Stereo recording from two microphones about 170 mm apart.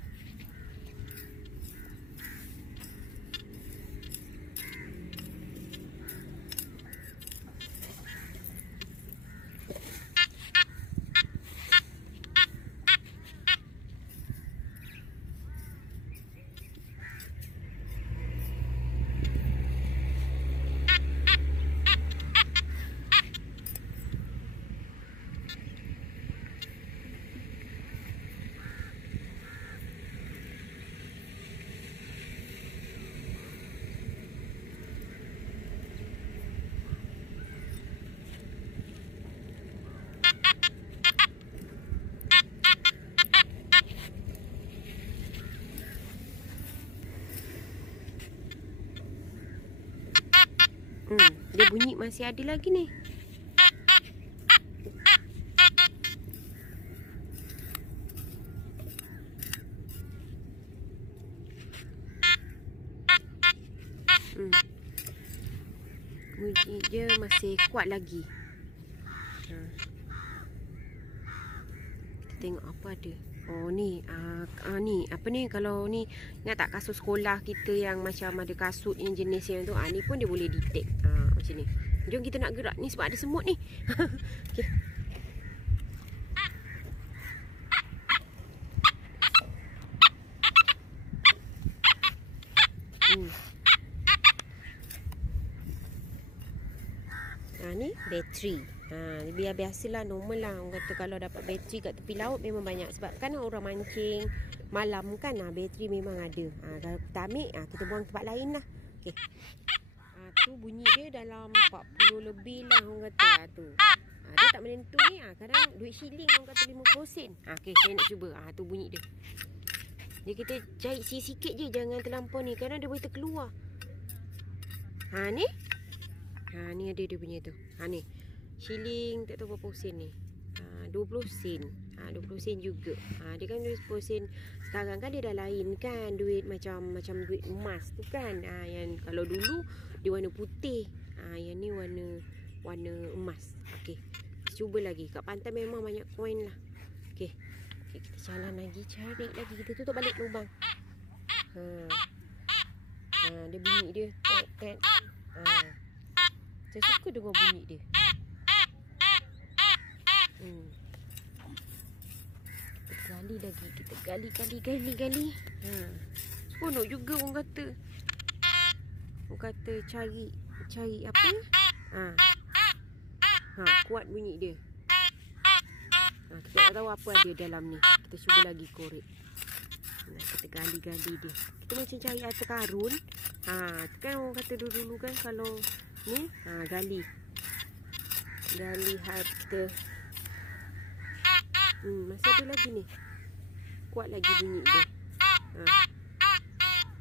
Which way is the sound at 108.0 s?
15° right (ahead or behind).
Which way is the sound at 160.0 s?
40° left (ahead or behind).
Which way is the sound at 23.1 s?
50° left (ahead or behind).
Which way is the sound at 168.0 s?
55° left (ahead or behind).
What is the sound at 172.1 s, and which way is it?
Quack, 50° left (ahead or behind).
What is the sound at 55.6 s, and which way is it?
Vehicle, 55° left (ahead or behind).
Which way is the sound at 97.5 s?
Centre (ahead or behind).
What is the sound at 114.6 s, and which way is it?
Speech, 10° right (ahead or behind).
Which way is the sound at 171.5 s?
50° left (ahead or behind).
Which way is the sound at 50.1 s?
50° left (ahead or behind).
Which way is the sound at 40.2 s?
50° left (ahead or behind).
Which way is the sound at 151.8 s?
30° left (ahead or behind).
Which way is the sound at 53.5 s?
50° left (ahead or behind).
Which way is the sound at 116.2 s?
60° left (ahead or behind).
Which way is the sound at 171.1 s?
55° left (ahead or behind).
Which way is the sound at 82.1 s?
5° left (ahead or behind).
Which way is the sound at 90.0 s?
35° left (ahead or behind).